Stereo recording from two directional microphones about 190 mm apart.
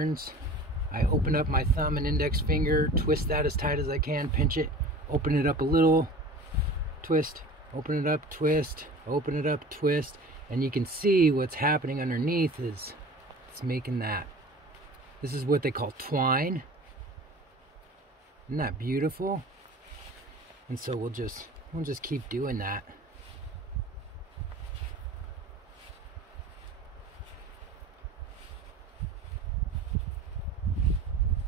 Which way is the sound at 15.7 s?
50° right (ahead or behind).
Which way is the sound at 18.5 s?
50° right (ahead or behind).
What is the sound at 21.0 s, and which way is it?
Speech, 45° right (ahead or behind).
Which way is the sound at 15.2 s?
50° right (ahead or behind).